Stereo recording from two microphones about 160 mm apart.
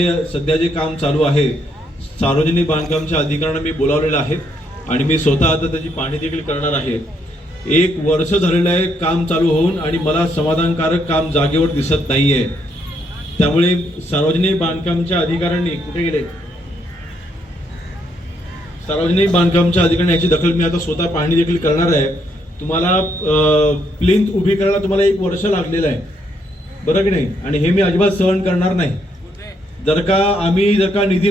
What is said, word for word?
सध्या जे काम चालू आहे सार्वजनिक बांधकामच्या अधिकाऱ्यांना मी बोलावलेलं आहे आणि मी स्वतः आता त्याची पाहणी देखील करणार आहे। एक वर्ष झालेलं आहे काम चालू होऊन आणि मला समाधानकारक काम जागेवर दिसत नाहीये। त्यामुळे सार्वजनिक बांधकामच्या अधिकाऱ्यांनी कुठे गेले सार्वजनिक बांधकामच्या अधिकाऱ्यांनी याची दखल मी आता स्वतः पाहणी देखील करणार आहे। तुम्हाला प्लिंथ उभी करायला तुम्हाला एक वर्ष लागलेलं आहे बरं की नाही, आणि हे मी अजिबात सहन करणार नाही। जर का आम्ही जर का निधी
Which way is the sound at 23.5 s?
40° left (ahead or behind).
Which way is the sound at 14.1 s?
40° left (ahead or behind).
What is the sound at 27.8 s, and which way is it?
A man's voice, 45° left (ahead or behind).